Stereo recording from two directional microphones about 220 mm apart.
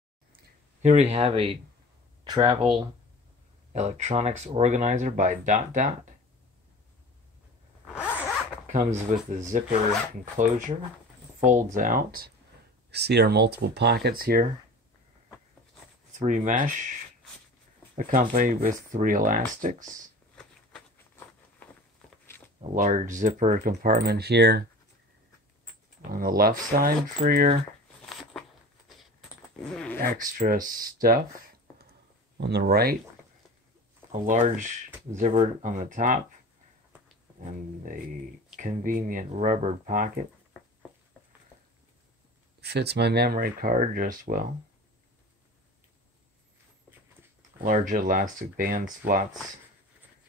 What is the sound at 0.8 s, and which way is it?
Speech, 30° right (ahead or behind).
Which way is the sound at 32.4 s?
50° right (ahead or behind).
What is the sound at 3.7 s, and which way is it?
Speech, 30° right (ahead or behind).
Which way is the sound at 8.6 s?
35° right (ahead or behind).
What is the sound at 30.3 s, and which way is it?
Speech, 40° right (ahead or behind).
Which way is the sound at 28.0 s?
Centre (ahead or behind).